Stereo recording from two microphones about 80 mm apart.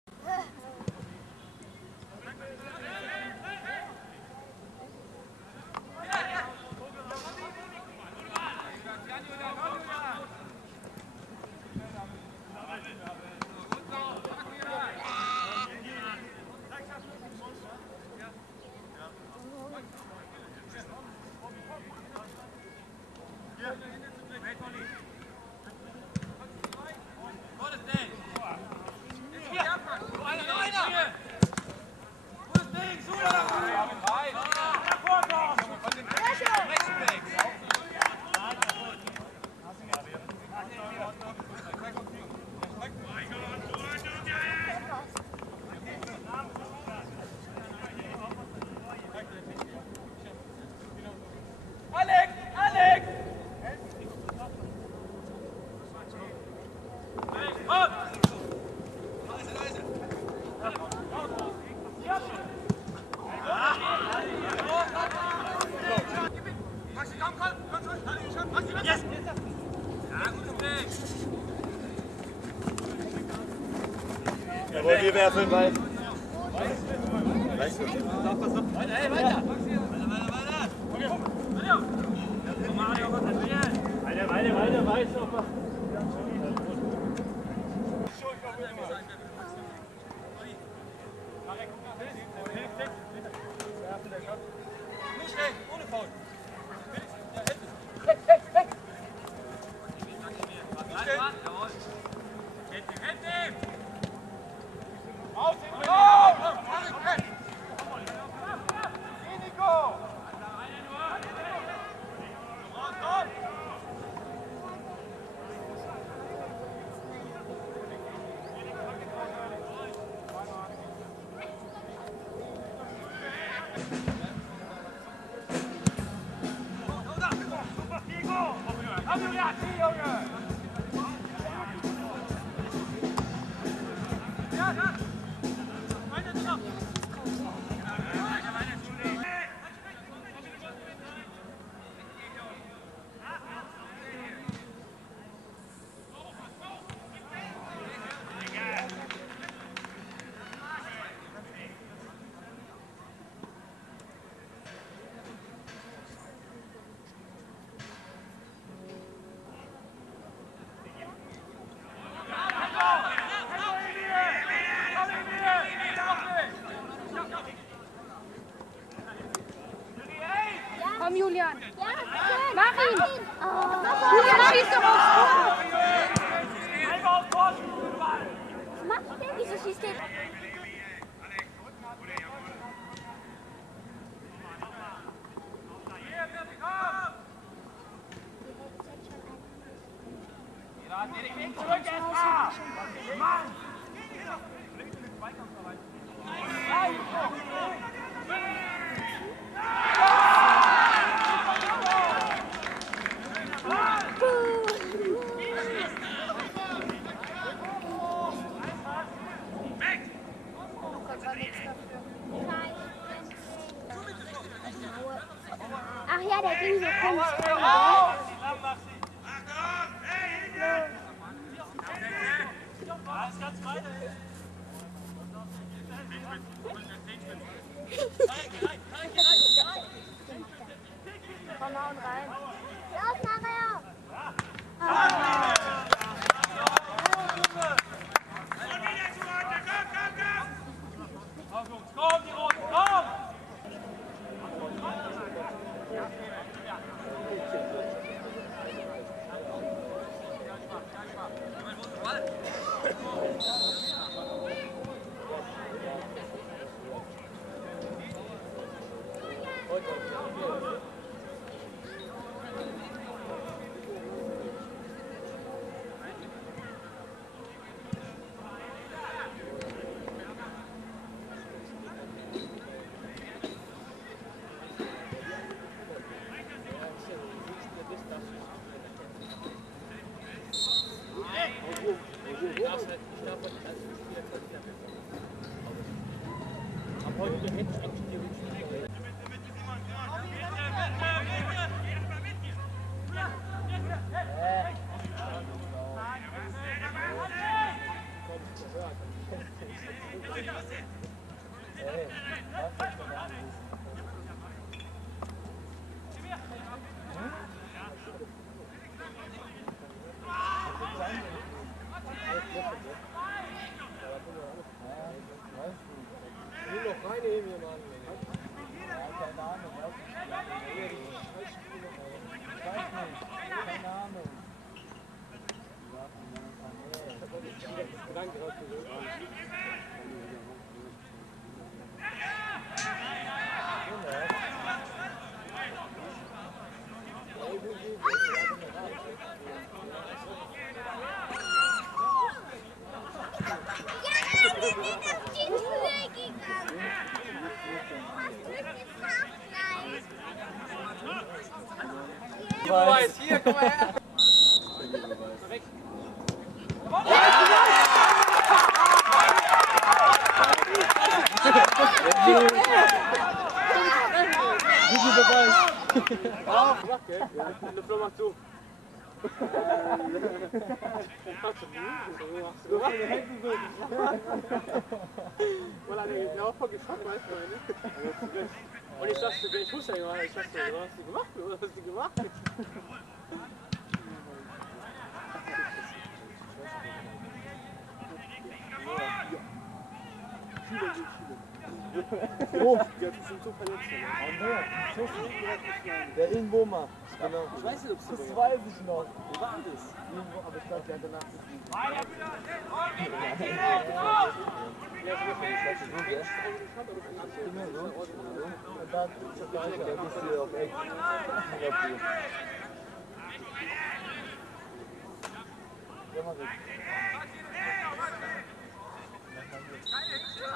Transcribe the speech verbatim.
Jawohl, wir werfen den Ball. Weißt du? Weiter, hey, weiter! Weiter, weiter, weiter! Mario, was ist denn? Weiter, weiter, weiter, weißt du, was? Nur schnell, ohne Foul. Hey, hey, hey! Jawohl. Händ ihm! Raus, raus! Nico! Komm, Julian. Ja, mach ihn. Oh. Julian, schieß doch aufs Tor. Was macht der? Wieso schießt der? Zurück erstmal! Mann! Ach ja, der ging so komisch. Achtung! Hey, hinter! Ja, ist ganz weiter. Komm hauen rein. Los, Mario! Ah. Komm, die Roten, komm! Hier, komm mal her! Weg! Gute Beweis! Auf! In der Flur macht zu! Du machst die Hände so! Weil einer geht mir auch voll geschockt, weißt du, ne? Und ich sagte, wenn ich Fußball gemacht habe, ich sagte, was hast du gemacht? Was hast du gemacht? Oh, die hat sich so verletzt. Der in Woma. Genau. Ich weiß nicht, ob es das war. Das weiß ich noch. Wo war das? Irgendwo, aber ich glaube, der hat danach zu fliegen. Und dann bist du auf Eck. Ja, mach ich.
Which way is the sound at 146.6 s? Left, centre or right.
Centre.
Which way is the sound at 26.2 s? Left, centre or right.
Centre.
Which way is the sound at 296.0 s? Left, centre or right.
Centre.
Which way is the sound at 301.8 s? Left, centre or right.
Centre.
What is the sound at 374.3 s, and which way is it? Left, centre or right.
Speech, left.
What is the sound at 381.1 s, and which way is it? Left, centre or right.
Speech, left.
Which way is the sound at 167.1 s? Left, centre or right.
Centre.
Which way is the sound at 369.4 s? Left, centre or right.
Left.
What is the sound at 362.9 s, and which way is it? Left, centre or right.
Run, centre.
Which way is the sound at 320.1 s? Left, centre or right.
Centre.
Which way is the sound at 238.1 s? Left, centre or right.
Centre.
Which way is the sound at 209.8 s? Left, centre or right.
Centre.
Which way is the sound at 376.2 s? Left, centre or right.
Left.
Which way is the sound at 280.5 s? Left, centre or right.
Centre.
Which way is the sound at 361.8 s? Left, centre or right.
Centre.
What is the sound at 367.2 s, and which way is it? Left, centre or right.
Speech, left.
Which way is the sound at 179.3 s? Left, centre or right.
Centre.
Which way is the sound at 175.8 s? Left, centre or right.
Centre.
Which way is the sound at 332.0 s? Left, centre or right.
Centre.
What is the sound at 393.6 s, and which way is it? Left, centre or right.
Speech, centre.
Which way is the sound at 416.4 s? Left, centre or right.
Centre.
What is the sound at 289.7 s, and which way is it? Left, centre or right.
Vehicle, centre.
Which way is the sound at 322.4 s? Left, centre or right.
Centre.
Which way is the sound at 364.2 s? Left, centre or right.
Centre.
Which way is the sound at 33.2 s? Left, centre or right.
Centre.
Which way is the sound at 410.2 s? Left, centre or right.
Centre.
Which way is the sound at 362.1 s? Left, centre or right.
Centre.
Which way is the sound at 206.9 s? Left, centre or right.
Centre.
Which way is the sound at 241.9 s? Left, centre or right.
Centre.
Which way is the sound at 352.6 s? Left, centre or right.
Left.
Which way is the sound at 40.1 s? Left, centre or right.
Centre.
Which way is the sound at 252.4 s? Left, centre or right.
Left.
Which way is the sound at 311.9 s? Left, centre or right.
Centre.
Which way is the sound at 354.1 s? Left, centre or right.
Centre.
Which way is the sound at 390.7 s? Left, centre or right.
Centre.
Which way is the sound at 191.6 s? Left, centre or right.
Centre.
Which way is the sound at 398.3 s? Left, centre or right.
Left.